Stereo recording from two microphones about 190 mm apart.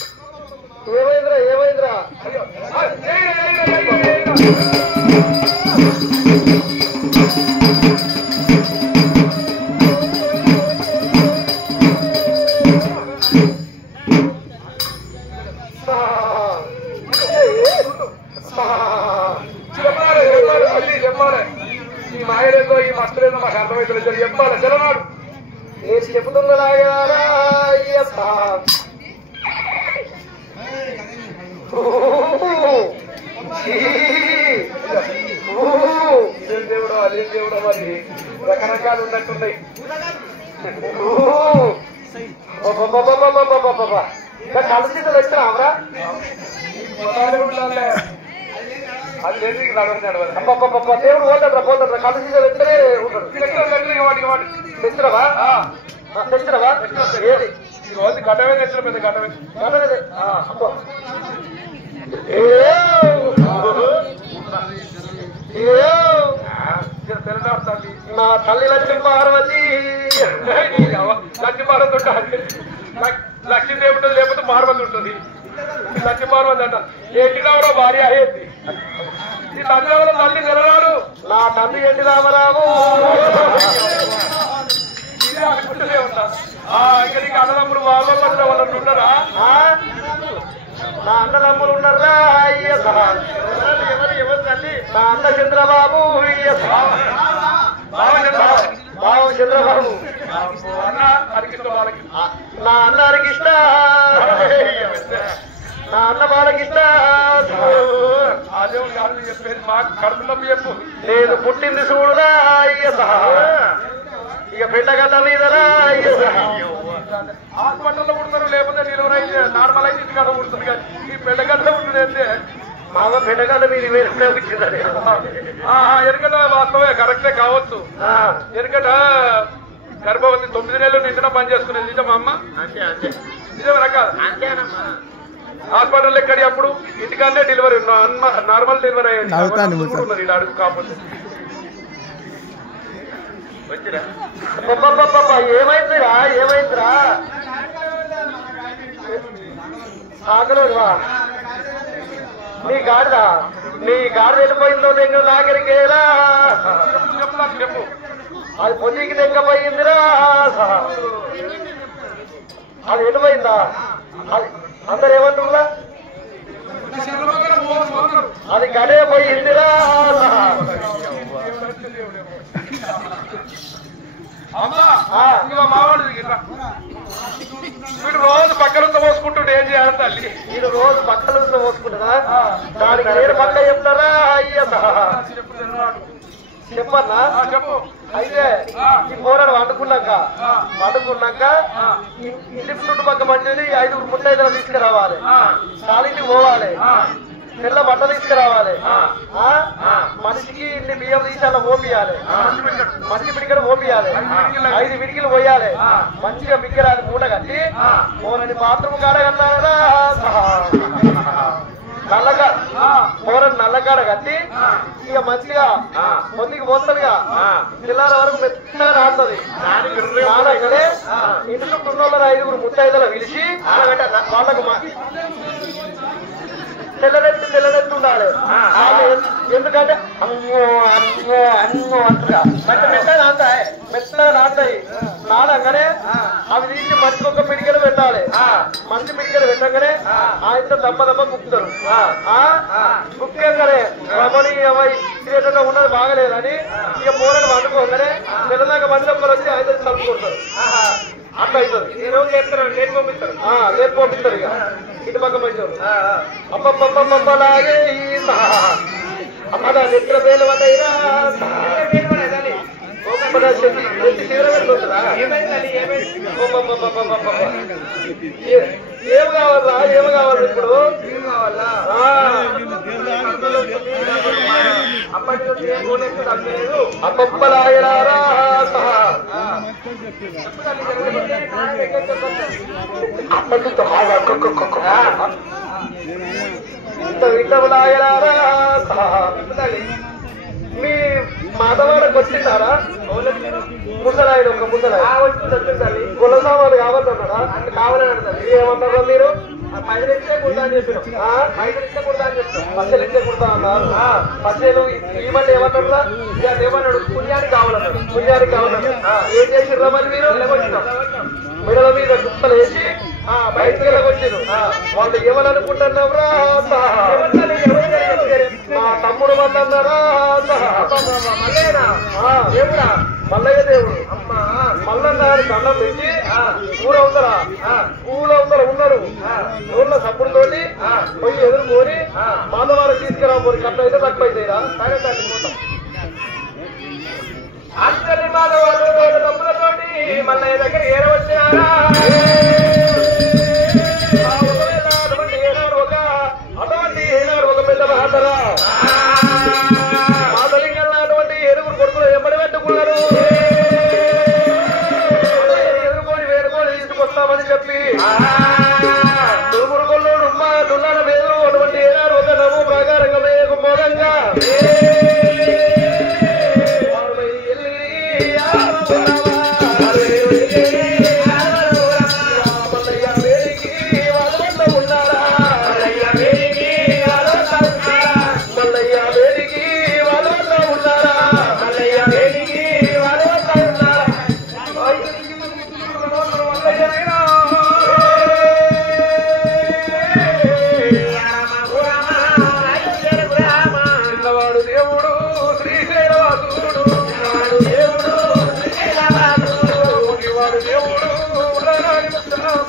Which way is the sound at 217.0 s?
35° left (ahead or behind).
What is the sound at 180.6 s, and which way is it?
A man's voice, 40° left (ahead or behind).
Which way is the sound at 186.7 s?
35° left (ahead or behind).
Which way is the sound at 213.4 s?
35° left (ahead or behind).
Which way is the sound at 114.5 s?
45° left (ahead or behind).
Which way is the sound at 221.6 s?
20° left (ahead or behind).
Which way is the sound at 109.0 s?
45° left (ahead or behind).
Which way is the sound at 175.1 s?
40° left (ahead or behind).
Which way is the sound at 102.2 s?
40° left (ahead or behind).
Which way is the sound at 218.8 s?
35° left (ahead or behind).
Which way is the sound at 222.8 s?
35° left (ahead or behind).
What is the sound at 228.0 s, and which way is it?
Speech, 40° left (ahead or behind).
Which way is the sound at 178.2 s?
40° left (ahead or behind).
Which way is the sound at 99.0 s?
45° left (ahead or behind).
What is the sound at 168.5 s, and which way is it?
A man's voice, 40° left (ahead or behind).